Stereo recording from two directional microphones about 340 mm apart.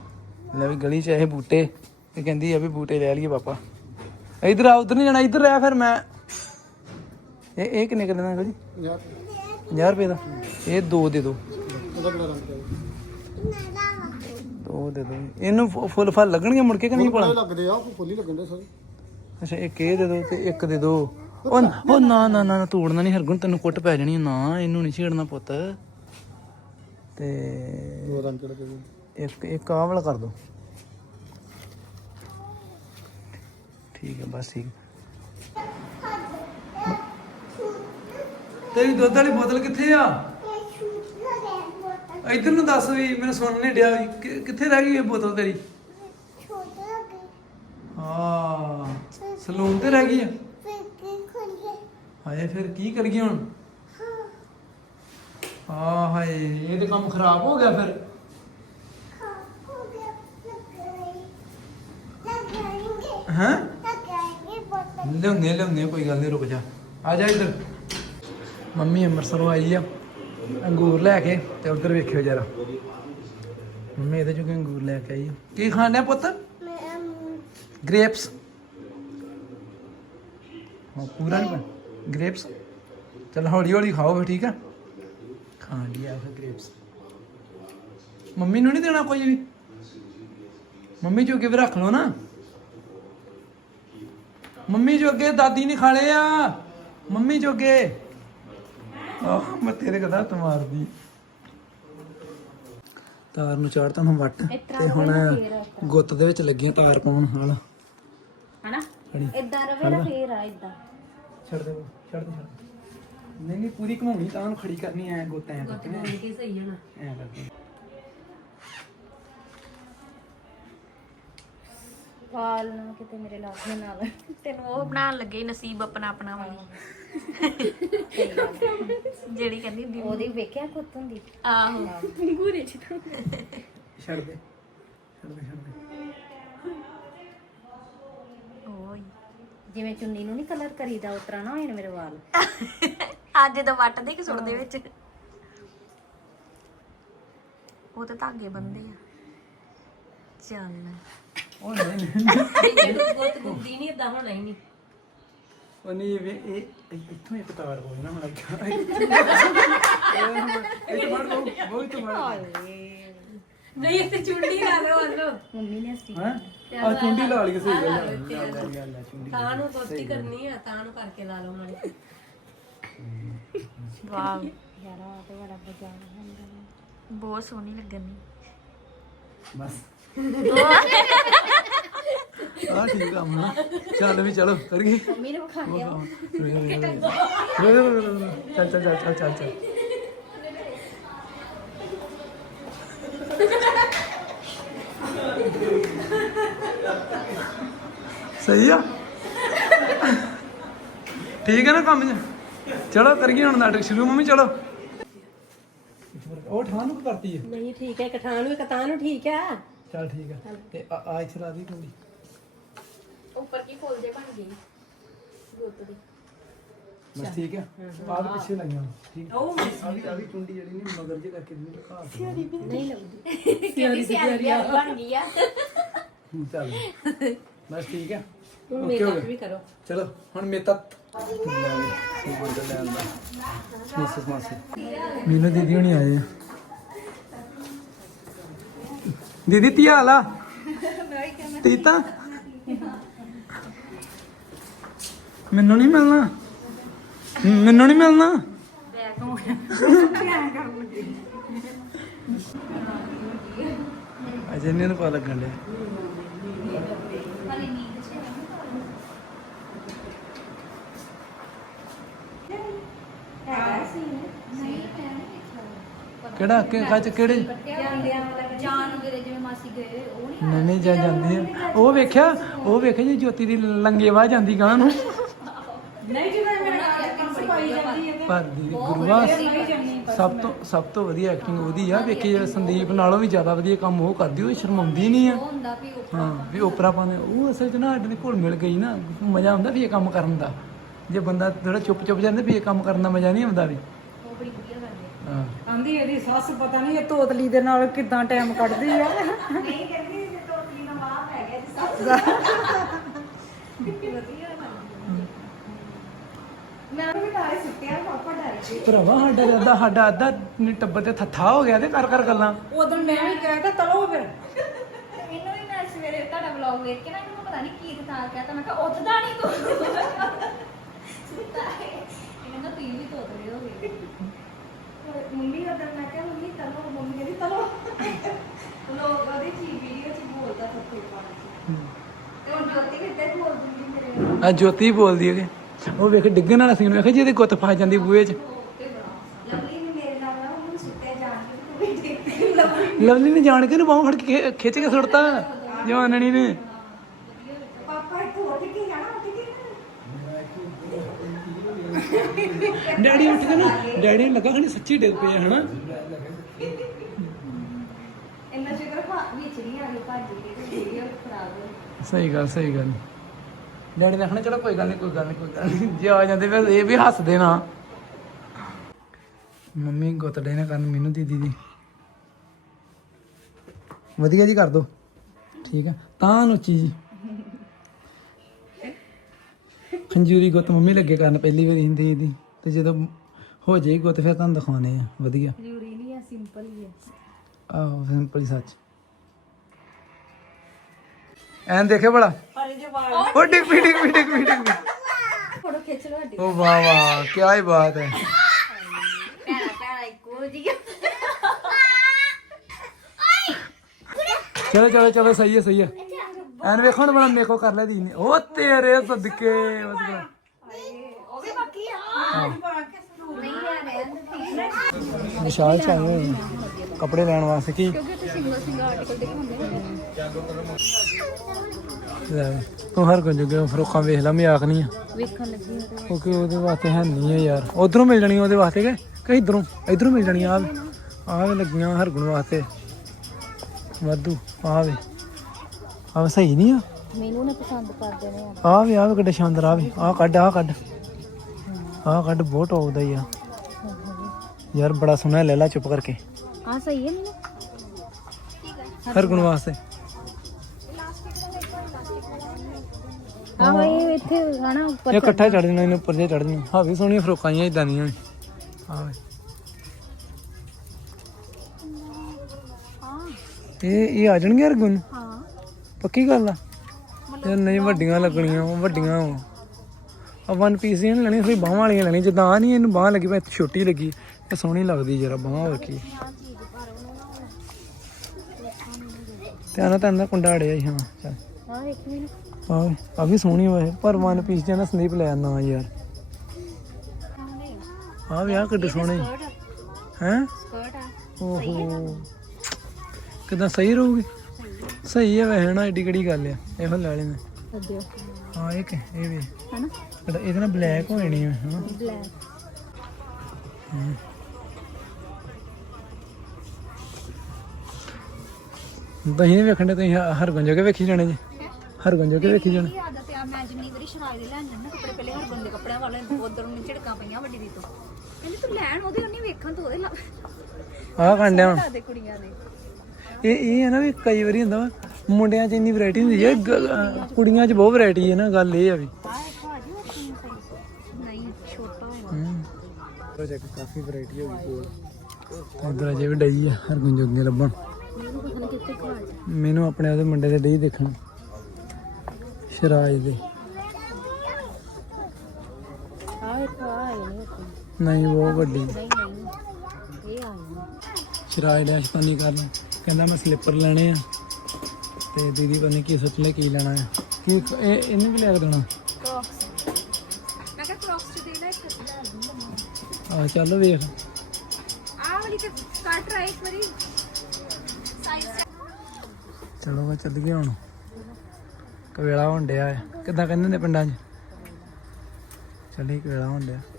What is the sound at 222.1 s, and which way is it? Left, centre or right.
Speech, centre.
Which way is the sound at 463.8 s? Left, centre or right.
Right.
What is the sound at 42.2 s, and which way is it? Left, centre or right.
A man's voice, centre.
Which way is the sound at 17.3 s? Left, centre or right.
Right.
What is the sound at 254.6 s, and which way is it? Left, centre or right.
A man's voice, centre.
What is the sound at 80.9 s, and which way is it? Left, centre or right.
A man's voice, centre.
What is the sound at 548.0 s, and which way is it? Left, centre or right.
Speech, centre.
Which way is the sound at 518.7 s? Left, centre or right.
Left.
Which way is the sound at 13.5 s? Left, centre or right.
Centre.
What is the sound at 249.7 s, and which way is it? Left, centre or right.
Speech, centre.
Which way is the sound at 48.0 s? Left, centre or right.
Centre.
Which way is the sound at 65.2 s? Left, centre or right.
Centre.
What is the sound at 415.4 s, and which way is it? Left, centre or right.
Speech, centre.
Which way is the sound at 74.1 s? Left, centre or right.
Centre.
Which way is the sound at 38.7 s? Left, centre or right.
Centre.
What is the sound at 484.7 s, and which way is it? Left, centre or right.
Speech, centre.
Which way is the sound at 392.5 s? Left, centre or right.
Centre.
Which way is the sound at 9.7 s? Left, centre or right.
Centre.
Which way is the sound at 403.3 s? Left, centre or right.
Centre.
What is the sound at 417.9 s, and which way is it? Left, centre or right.
Speech, right.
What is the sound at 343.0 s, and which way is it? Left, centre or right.
A man's voice, centre.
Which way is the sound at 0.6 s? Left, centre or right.
Centre.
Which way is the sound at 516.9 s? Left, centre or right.
Left.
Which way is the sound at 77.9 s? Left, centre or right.
Centre.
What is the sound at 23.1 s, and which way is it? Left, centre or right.
A man's voice, centre.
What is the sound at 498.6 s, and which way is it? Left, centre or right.
Speech, centre.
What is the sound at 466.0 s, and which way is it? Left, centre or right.
Speech, centre.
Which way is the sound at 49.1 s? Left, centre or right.
Centre.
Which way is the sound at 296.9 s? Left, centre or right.
Centre.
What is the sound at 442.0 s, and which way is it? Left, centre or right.
Speech, centre.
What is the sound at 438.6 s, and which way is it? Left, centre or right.
Speech, centre.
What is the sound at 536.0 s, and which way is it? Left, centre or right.
Speech, centre.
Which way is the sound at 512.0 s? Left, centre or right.
Centre.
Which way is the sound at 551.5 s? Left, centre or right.
Centre.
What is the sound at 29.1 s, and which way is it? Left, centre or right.
Speech, centre.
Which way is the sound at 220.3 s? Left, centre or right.
Centre.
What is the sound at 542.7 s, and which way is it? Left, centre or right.
Speech, centre.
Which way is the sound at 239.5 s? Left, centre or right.
Centre.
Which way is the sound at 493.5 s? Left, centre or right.
Centre.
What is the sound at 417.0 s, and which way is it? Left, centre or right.
Speech, centre.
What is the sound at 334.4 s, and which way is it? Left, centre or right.
A man's voice, centre.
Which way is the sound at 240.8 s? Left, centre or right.
Centre.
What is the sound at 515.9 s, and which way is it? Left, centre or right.
Speech, centre.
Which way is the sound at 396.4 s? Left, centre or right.
Centre.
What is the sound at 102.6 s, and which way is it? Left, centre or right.
Speech, centre.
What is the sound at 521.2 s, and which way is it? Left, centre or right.
Speech, centre.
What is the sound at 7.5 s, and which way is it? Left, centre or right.
Speech, centre.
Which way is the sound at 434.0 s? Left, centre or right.
Centre.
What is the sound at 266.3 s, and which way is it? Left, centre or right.
A man's voice, centre.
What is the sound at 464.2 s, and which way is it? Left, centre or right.
Speech, centre.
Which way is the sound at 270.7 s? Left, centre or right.
Centre.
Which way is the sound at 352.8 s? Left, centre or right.
Centre.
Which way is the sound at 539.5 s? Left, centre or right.
Centre.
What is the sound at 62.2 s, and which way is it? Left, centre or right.
Babbling, centre.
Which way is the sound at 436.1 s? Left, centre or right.
Centre.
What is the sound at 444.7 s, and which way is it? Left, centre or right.
Speech, centre.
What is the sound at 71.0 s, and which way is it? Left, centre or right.
A man's voice, centre.